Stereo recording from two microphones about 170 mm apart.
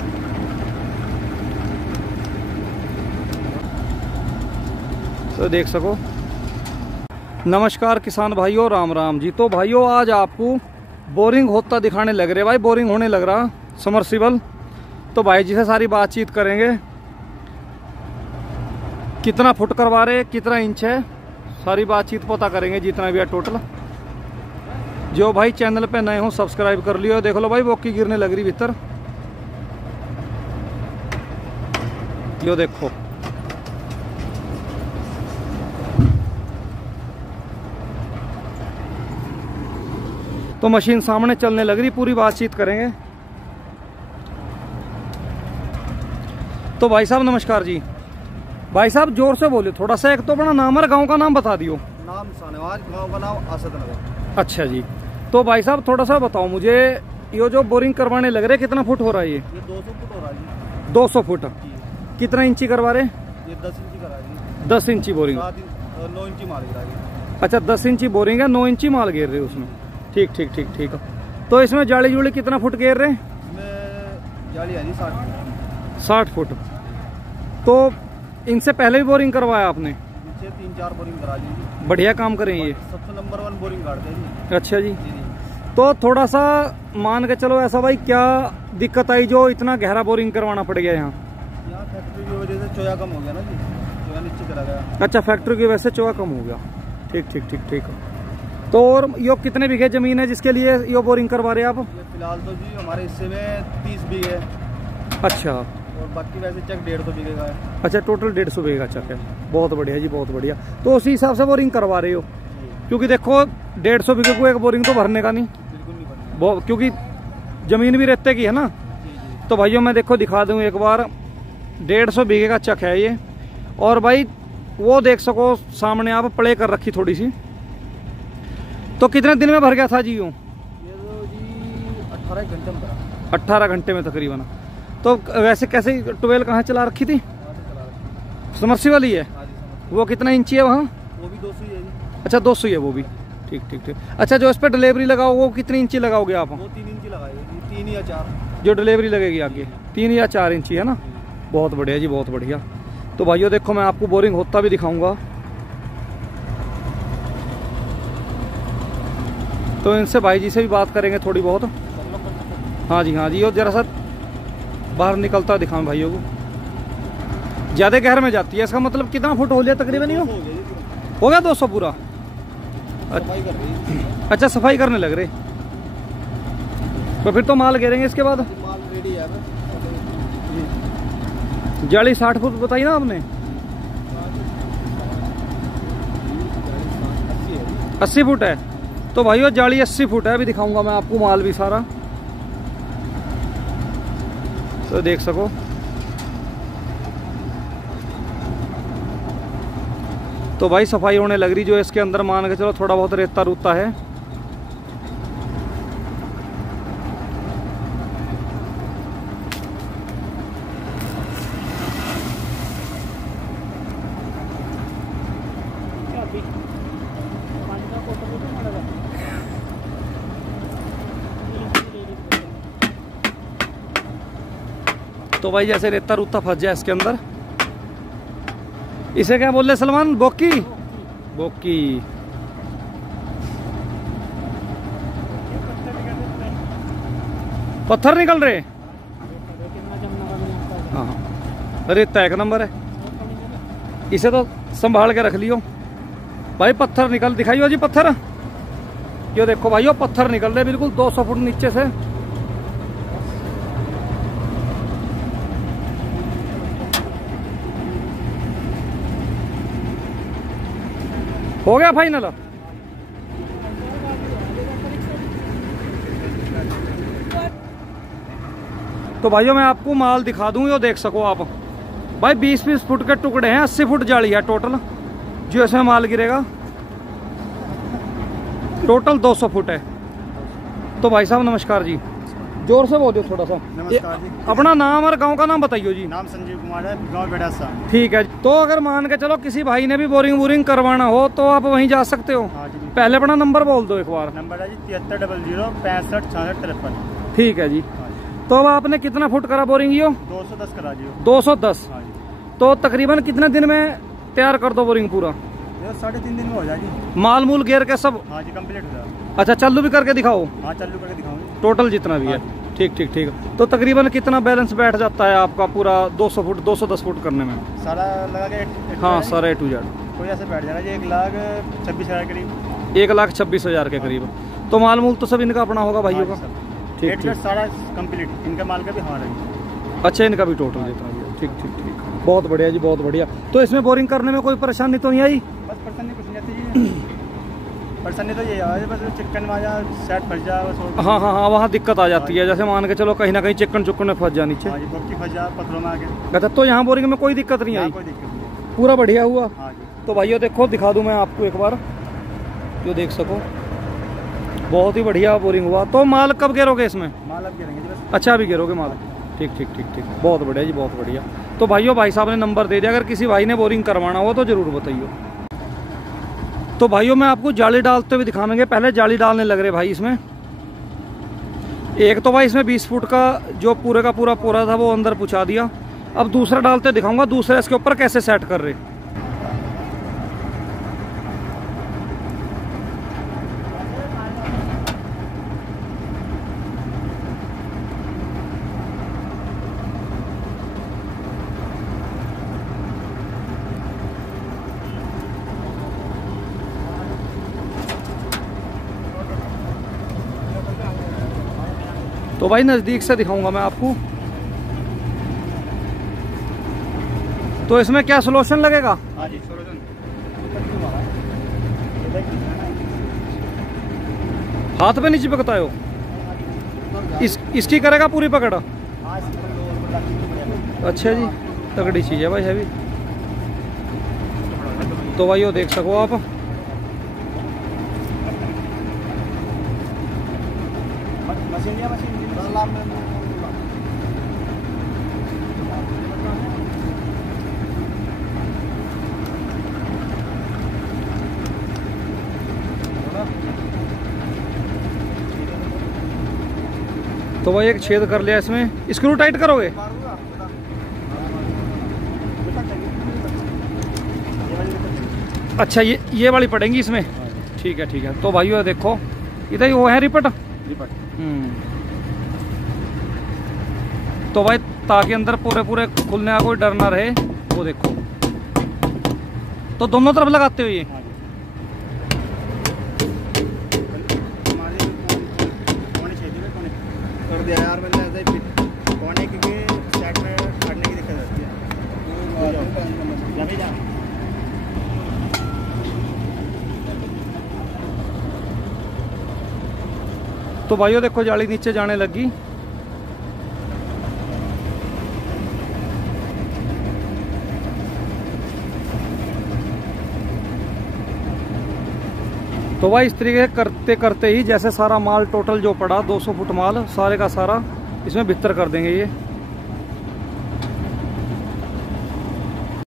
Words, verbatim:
तो देख सको। नमस्कार किसान भाइयों, राम राम जी। तो भाइयों आज आपको बोरिंग होता दिखाने लग रहे भाई, बोरिंग होने लग रहा समर्सिबल। तो भाई जी से सारी बातचीत करेंगे, कितना फुट करवा रहे, कितना इंच है, सारी बातचीत पता करेंगे जितना भी है टोटल। जो भाई चैनल पे नए हो सब्सक्राइब कर लियो। देख लो भाई बोकी गिरने लग रही भीतर, यो देखो। तो मशीन सामने चलने लग रही, पूरी बातचीत करेंगे। तो भाई साहब नमस्कार जी। भाई साहब जोर से बोले थोड़ा सा, एक तो अपना नाम और गांव का नाम बता दियो। नाम सानेवाल, गांव का नाम असद नगर। अच्छा जी। तो भाई साहब थोड़ा सा बताओ मुझे, ये जो बोरिंग करवाने लग रहे कितना फुट हो रहा है ये? ये दो सौ फुट हो रहा है। दो सौ फुट कितना इंची करवा रहे? ये दस इंची करा रही। दस इंची बोरिंग, नौ इंची माल गिरा रही। अच्छा दस इंची बोरिंग है, नौ इंची माल गिर रहे उसमें। ठीक ठीक ठीक ठीक। तो इसमें जाली जुड़ी कितना फुट घेर रहे? इसमें जाली है जी साठ साठ फुट। तो इनसे पहले भी बोरिंग करवाया आपने? इनसे तीन चार बोरिंग करा ली। बढ़िया काम करें ये, सबसे नंबर वन बोरिंग काटते हैं। अच्छा जी, जी, जी। तो थोड़ा सा मान के चलो ऐसा भाई, क्या दिक्कत आई जो इतना गहरा बोरिंग करवाना पड़ गया यहाँ? यहाँ फैक्ट्री की वजह से चोया कम हो गया ना जी, चोया नीचे चला गया। अच्छा फैक्ट्री की वजह से चोया कम हो गया। ठीक ठीक ठीक ठीक। तो और यो कितने बीघे जमीन है जिसके लिए यो बोरिंग करवा रहे हैं आप? फिलहाल तो जी हमारे हिस्से में तीस बीघे। अच्छा, और बाकी वैसे चक डेढ़ सौ बीघे का है। अच्छा टोटल डेढ़ सौ बीघे का चक है। बहुत बढ़िया जी, बहुत बढ़िया। तो उसी हिसाब से बोरिंग करवा रहे हो, क्योंकि देखो डेढ़ सौ बीघे को एक बोरिंग तो भरने का नहीं, बिल्कुल नहीं भरने, क्योंकि जमीन भी रेते की है ना। तो भाइयों मैं देखो दिखा दूँ एक बार, डेढ़ सौ बीघे का चक है ये। और भाई वो देख सको सामने आप प्ले कर रखी थोड़ी सी। तो कितने दिन में भर गया था जी यूँ? ये तो जी अठारह घंटे में भरा। अट्ठारह घंटे में तकरीबन। तो वैसे कैसे ट्वेल्व कहाँ चला रखी थी? समर्सिबल ही है। वो कितना इंची है वहाँ? वो भी दो सौ ही है जी। अच्छा दो सौ ही है वो भी। ठीक ठीक ठीक। अच्छा जो इस पर डिलीवरी लगाओ वो कितनी इंची लगाओगे आप? वो तीन इंची लगाएगी, तीन या चार जो डिलीवरी लगेगी आगे, तीन या चार इंची है ना। बहुत बढ़िया जी, बहुत बढ़िया। तो भाइयों देखो मैं आपको बोरिंग होता भी दिखाऊंगा। तो इनसे भाई जी से भी बात करेंगे थोड़ी बहुत। हाँ जी हाँ जी। और जरा सा बाहर निकलता दिखाऊं भाइयों को, ज्यादा गहर में जाती है। इसका मतलब कितना फुट हो लिया तकरीबन? हो हो गया दो सौ पूरा। अच्छा सफाई करने लग रहे, तो फिर तो माल घेरेंगे इसके बाद। माल रेडी है। जाली साठ फुट बताई ना आपने? अस्सी फुट है। तो भाइयों जाली अस्सी फुट है। अभी दिखाऊंगा मैं आपको माल भी सारा, तो देख सको। तो भाई सफाई होने लग रही, जो इसके अंदर मान के चलो थोड़ा बहुत रेता रूता है। तो भाई जैसे रेता रूता फंस जाए इसके अंदर, इसे क्या बोल रहे सलमान? बोकी। बोकी। पत्थर निकल रहे। हाँ रेता एक नंबर है, इसे तो संभाल के रख लियो भाई। पत्थर निकल दिखाइयो जी, पत्थर ये देखो भाइयों, पत्थर निकल रहे बिल्कुल दो सौ फुट नीचे से। हो गया फाइनल। तो भाइयों मैं आपको माल दिखा दूं, यो देख सको आप भाई, बीस बीस फुट के टुकड़े हैं, अस्सी फुट जाली है टोटल। जो इसमें माल गिरेगा टोटल दो सौ फुट है। तो भाई साहब नमस्कार जी, जोर से बोलिए थोड़ा सा। नमस्कार जी। अपना नाम और गांव का नाम बताइए जी। नाम संजीव कुमार है, गांव बेड़ासा। ठीक है। तो अगर मान के चलो किसी भाई ने भी बोरिंग वोरिंग करवाना हो तो आप वहीं जा सकते हो। हाँ जी। पहले अपना नंबर बोल दो एक बार। नंबर है जी तिहत्तर डबल जीरो पैंसठ छियासठ तिरपन। ठीक है जी। तो अब आपने कितना फुट करा बोरिंग? यो दो सौ दस करा जी। दो सौ दस। तो तकरीबन कितने दिन में तैयार कर दो बोरिंग पूरा? साढ़े तीन दिन में हो जाएगी। माल मूल घेर के सब? हाँ जी कम्प्लीट हो जाएगा। अच्छा चालू भी करके दिखाओ? हाँ चालू करके दिखाऊंगी टोटल जितना भी है। ठीक ठीक ठीक। तो तकरीबन कितना बैलेंस बैठ जाता है आपका पूरा दो सौ फुट दो सौ दस फुट करने में? सारा लगा के? हाँ सारा ए टू जेड। कोई ऐसे बैठ जाएगा जी एक लाख छब्बीस हजार करीब। एक लाख छब्बीस हजार के करीब। तो माल मूल तो सब इनका अपना होगा भाइयों का? ठीक ठीक। सारा कम्प्लीट इनका माल का भी हमारा। अच्छा इनका भी टोटल जितना भी है। ठीक ठीक ठीक। बहुत बढ़िया जी बहुत बढ़िया। तो इसमें बोरिंग करने में कोई परेशानी तो नहीं आई? बस परेशानी कुछ नहीं आती। परेशानी तो ये है बस चिकन में जा सेट फंस जा। हाँ हाँ हाँ वहाँ दिक्कत आ जाती है। जैसे मान के चलो कहीं ना कहीं चिकन चुकन में फंस जा नीचे। फंस जा पत्थरों में आके। अच्छा तो यहाँ बोरिंग में कोई दिक्कत नहीं आई? कोई दिक्कत नहीं। पूरा बढ़िया हुआ। तो भाइयों देखो दिखा दूँ मैं आपको एक बार, जो देख सको बहुत ही बढ़िया बोरिंग हुआ। तो माल कब गिरोगे इसमें? माल अब गिरेंगे। अच्छा अभी गिरोगे माल? ठीक ठीक ठीक ठीक। बहुत बढ़िया जी बहुत बढ़िया। तो भाइयों भाई साहब ने नंबर दे दिया, अगर किसी भाई ने बोरिंग करवाना हो तो जरूर बताइए। तो भाइयों मैं आपको जाली डालते हुए दिखाएंगे। पहले जाली डालने लग रहे भाई इसमें। एक तो भाई इसमें बीस फुट का जो पूरे का पूरा पूरा था वो अंदर पहुंचा दिया। अब दूसरा डालते दिखाऊंगा, दूसरा इसके ऊपर कैसे सेट कर रहे। तो भाई नज़दीक से दिखाऊंगा मैं आपको। तो इसमें क्या सोल्यूशन लगेगा? हाँ जी सोल्यूशन। हाथ पे नीचे पकड़ता हो इस, इसकी करेगा पूरी पकड़? अच्छा जी तगड़ी चीज है भाई हैवी। तो भाई वो देख सको आप, तो भाई एक छेद कर लिया इसमें। स्क्रू टाइट करोगे? अच्छा ये ये वाली पड़ेंगी इसमें। ठीक है ठीक है। तो भाई देखो इधर ही वो है रिपट। हम्म तो भाई ताकि अंदर पूरे पूरे खुलने का कोई डर ना रहे, वो देखो। तो दोनों तरफ लगाते हो ये? कर दिया यार मैंने ऐसे ही कोने की सेट में काटने की दिक्कत आती है। तो भाइयों देखो जाली नीचे जाने लगी। तो भाई इस तरीके करते करते ही जैसे सारा माल टोटल जो पड़ा दो सौ फुट माल सारे का सारा इसमें भीतर कर देंगे ये।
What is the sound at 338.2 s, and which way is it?
Speech, centre (ahead or behind).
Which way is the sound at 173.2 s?
5° right (ahead or behind).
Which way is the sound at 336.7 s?
30° right (ahead or behind).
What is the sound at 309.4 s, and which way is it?
Speech, 10° right (ahead or behind).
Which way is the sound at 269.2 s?
15° right (ahead or behind).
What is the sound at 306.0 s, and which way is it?
Speech, 15° left (ahead or behind).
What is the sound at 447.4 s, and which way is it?
Speech, 5° right (ahead or behind).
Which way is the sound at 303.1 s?
15° right (ahead or behind).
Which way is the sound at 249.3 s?
10° right (ahead or behind).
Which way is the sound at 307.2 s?
5° right (ahead or behind).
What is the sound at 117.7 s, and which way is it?
Speech, 10° left (ahead or behind).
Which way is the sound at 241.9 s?
5° right (ahead or behind).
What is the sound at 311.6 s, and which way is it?
Speech, 5° right (ahead or behind).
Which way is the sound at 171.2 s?
Centre (ahead or behind).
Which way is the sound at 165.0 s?
5° right (ahead or behind).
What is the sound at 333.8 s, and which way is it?
Speech, 20° right (ahead or behind).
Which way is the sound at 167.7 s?
Centre (ahead or behind).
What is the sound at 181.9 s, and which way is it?
Speech, 10° left (ahead or behind).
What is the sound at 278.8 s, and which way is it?
Speech, centre (ahead or behind).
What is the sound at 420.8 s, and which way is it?
Speech, 5° right (ahead or behind).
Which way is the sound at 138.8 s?
Centre (ahead or behind).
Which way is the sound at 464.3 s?
Centre (ahead or behind).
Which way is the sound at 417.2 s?
Centre (ahead or behind).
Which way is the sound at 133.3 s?
10° right (ahead or behind).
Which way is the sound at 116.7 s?
Centre (ahead or behind).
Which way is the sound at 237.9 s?
5° right (ahead or behind).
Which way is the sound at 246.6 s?
10° left (ahead or behind).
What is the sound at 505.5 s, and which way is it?
Speech, 5° right (ahead or behind).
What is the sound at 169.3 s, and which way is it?
Speech, 15° left (ahead or behind).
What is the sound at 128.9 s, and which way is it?
Speech, centre (ahead or behind).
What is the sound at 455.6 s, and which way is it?
Speech, centre (ahead or behind).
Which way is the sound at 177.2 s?
5° left (ahead or behind).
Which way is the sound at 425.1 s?
Centre (ahead or behind).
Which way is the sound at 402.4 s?
5° left (ahead or behind).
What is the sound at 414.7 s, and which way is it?
Speech, centre (ahead or behind).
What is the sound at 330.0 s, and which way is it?
Speech, 5° right (ahead or behind).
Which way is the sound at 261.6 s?
10° right (ahead or behind).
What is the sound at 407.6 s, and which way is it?
Speech, 5° right (ahead or behind).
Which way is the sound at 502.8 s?
10° right (ahead or behind).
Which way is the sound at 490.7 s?
5° right (ahead or behind).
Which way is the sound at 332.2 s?
20° right (ahead or behind).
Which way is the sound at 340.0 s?
5° left (ahead or behind).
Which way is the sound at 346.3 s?
20° right (ahead or behind).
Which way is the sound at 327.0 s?
10° left (ahead or behind).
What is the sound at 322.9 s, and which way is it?
Speech, centre (ahead or behind).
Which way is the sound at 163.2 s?
5° right (ahead or behind).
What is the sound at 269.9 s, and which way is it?
Speech, centre (ahead or behind).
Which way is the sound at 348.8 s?
25° right (ahead or behind).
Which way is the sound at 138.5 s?
10° left (ahead or behind).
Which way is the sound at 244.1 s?
5° left (ahead or behind).